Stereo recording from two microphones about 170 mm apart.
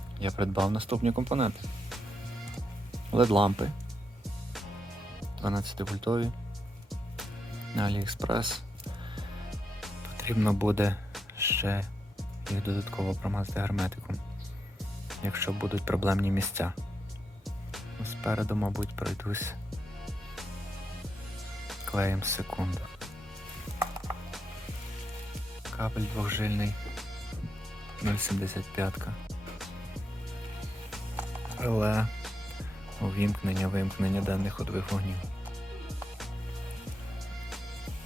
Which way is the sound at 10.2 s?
15° right (ahead or behind).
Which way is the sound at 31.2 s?
10° right (ahead or behind).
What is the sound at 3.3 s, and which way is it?
Speech, 30° right (ahead or behind).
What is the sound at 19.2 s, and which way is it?
Speech, 15° right (ahead or behind).